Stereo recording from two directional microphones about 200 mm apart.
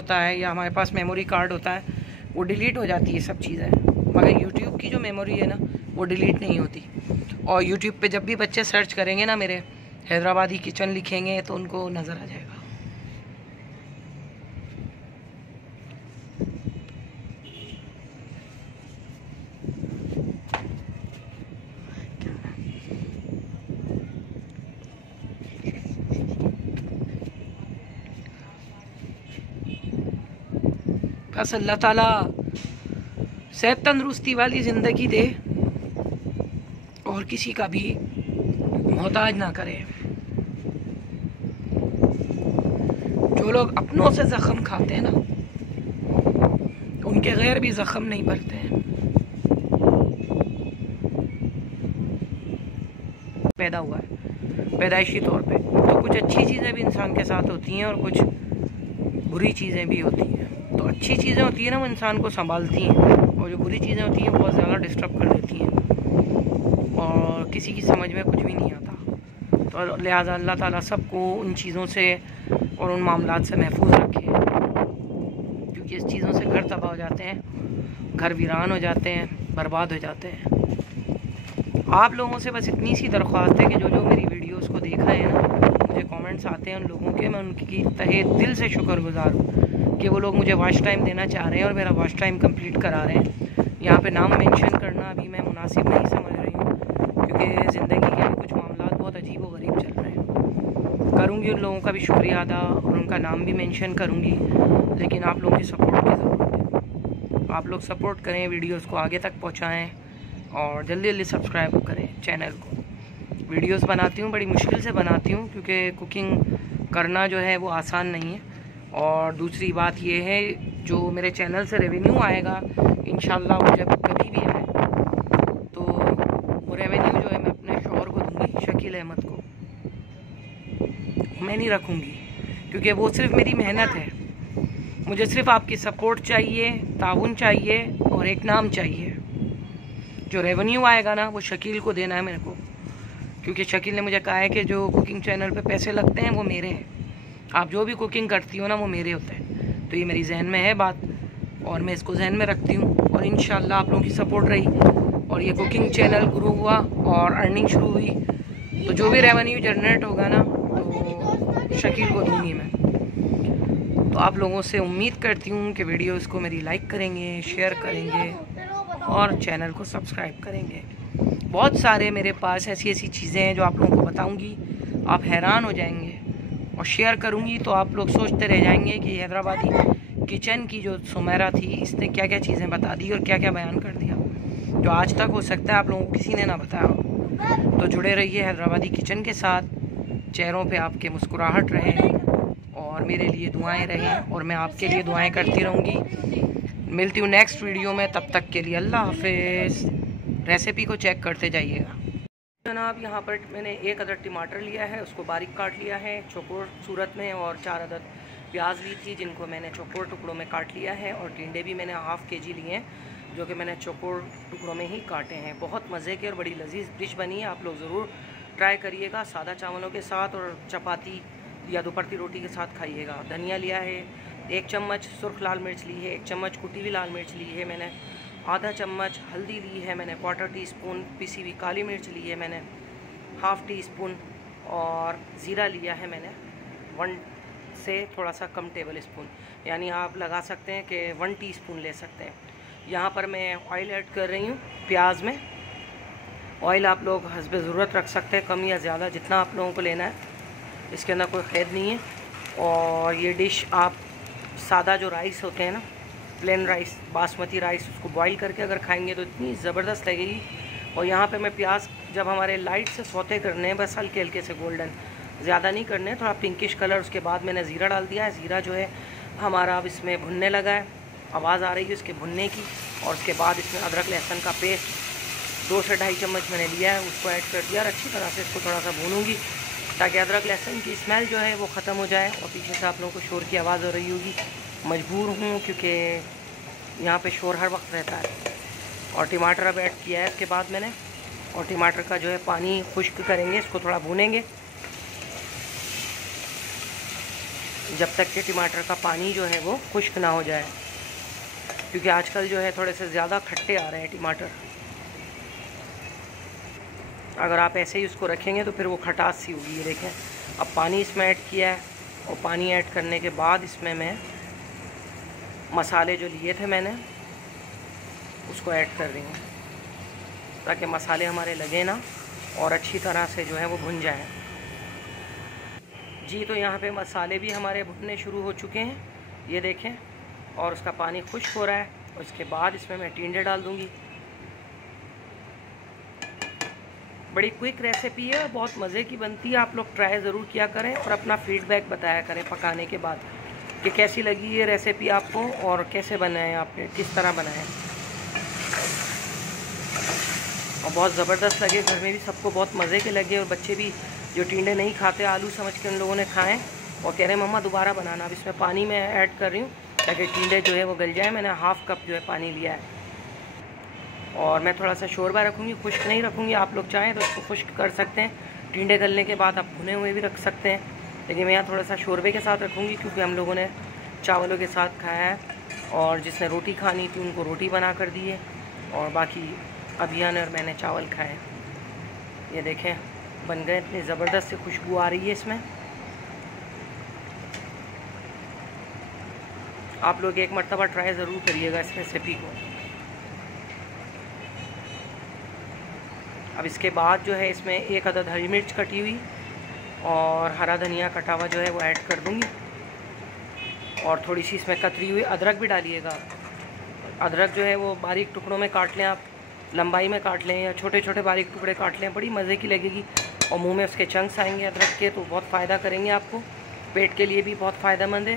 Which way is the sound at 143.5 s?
5° left (ahead or behind).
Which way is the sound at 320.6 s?
15° left (ahead or behind).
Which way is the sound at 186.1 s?
10° left (ahead or behind).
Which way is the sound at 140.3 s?
5° left (ahead or behind).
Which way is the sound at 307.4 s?
10° left (ahead or behind).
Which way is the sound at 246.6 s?
10° left (ahead or behind).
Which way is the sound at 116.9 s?
5° left (ahead or behind).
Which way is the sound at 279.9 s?
10° left (ahead or behind).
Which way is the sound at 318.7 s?
20° left (ahead or behind).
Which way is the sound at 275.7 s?
10° left (ahead or behind).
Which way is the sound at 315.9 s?
10° left (ahead or behind).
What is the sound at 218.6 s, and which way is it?
Speech, 5° left (ahead or behind).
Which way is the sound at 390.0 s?
10° left (ahead or behind).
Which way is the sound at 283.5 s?
20° left (ahead or behind).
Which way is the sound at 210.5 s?
5° left (ahead or behind).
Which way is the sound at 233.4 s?
10° left (ahead or behind).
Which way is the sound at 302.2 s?
10° left (ahead or behind).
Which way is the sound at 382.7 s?
10° left (ahead or behind).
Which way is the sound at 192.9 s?
10° left (ahead or behind).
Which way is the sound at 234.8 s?
10° left (ahead or behind).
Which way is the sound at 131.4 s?
10° left (ahead or behind).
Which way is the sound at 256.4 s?
15° left (ahead or behind).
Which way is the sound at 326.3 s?
10° left (ahead or behind).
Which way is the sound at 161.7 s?
5° left (ahead or behind).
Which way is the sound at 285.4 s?
15° left (ahead or behind).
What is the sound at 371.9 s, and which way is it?
Speech, 15° left (ahead or behind).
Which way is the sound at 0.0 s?
5° left (ahead or behind).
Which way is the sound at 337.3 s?
10° left (ahead or behind).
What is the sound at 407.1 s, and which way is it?
Speech, 20° left (ahead or behind).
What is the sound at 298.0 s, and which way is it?
Stir, 15° left (ahead or behind).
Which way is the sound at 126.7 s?
5° left (ahead or behind).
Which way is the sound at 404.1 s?
15° left (ahead or behind).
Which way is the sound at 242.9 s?
5° left (ahead or behind).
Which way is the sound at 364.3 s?
15° left (ahead or behind).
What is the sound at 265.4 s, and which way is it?
Speech, 10° left (ahead or behind).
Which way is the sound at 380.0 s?
10° left (ahead or behind).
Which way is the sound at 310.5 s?
15° left (ahead or behind).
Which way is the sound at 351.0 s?
15° left (ahead or behind).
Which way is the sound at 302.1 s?
10° left (ahead or behind).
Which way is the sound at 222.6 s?
5° left (ahead or behind).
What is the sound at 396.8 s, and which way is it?
Speech, 10° left (ahead or behind).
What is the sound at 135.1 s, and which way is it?
Speech, 5° left (ahead or behind).